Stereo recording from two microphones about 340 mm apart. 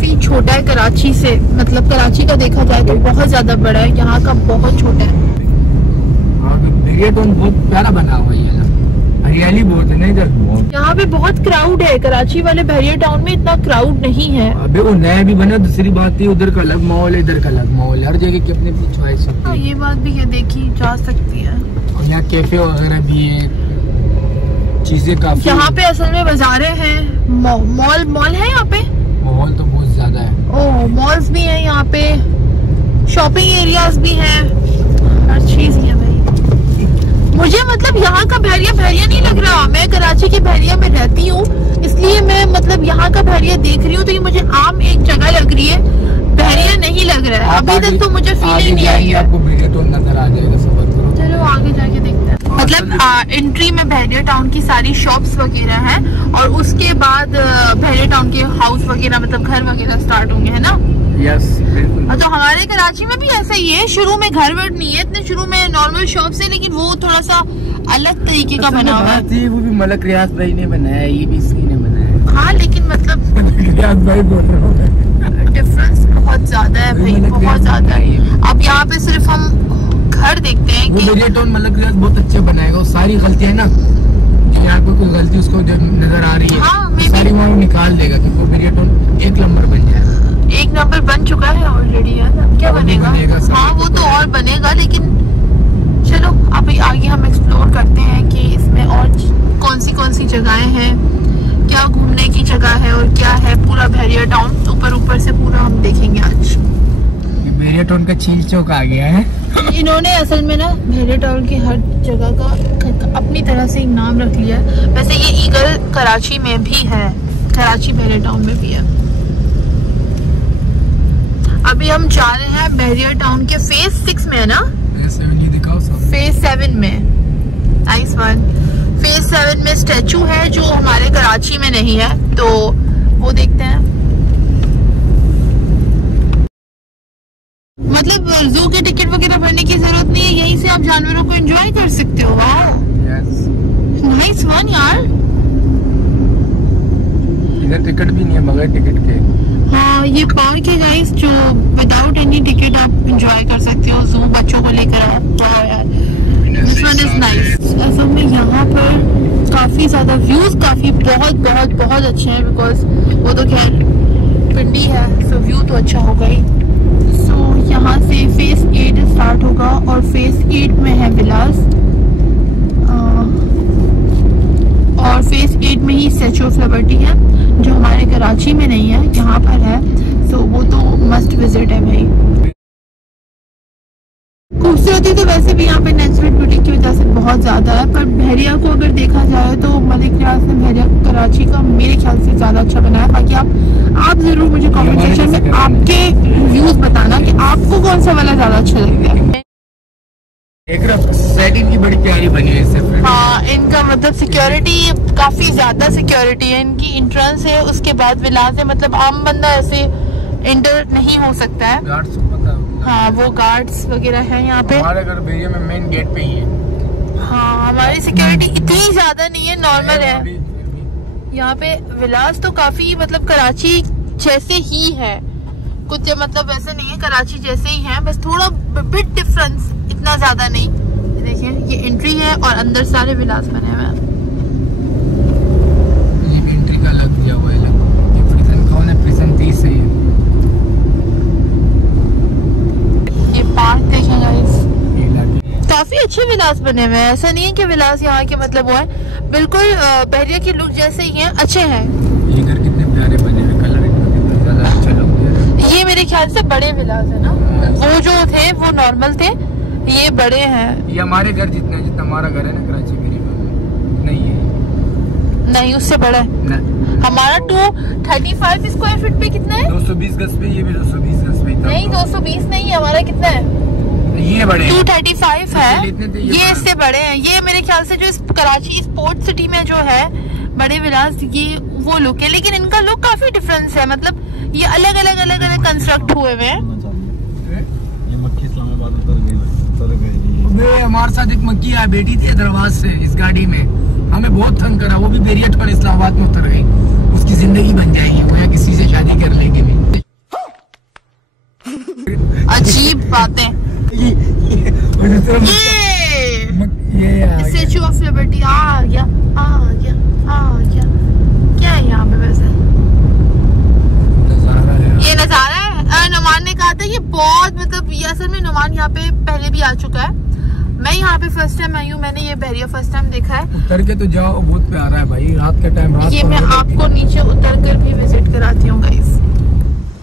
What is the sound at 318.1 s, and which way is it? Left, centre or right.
Speech, centre.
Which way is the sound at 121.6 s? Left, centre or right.
Centre.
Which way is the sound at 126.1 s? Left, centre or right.
Centre.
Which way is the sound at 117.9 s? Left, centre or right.
Centre.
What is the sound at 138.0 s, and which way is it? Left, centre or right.
Vehicle, centre.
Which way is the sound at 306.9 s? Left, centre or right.
Centre.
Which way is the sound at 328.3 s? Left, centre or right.
Left.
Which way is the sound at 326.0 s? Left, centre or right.
Centre.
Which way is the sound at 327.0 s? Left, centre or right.
Centre.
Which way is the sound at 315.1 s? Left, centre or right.
Centre.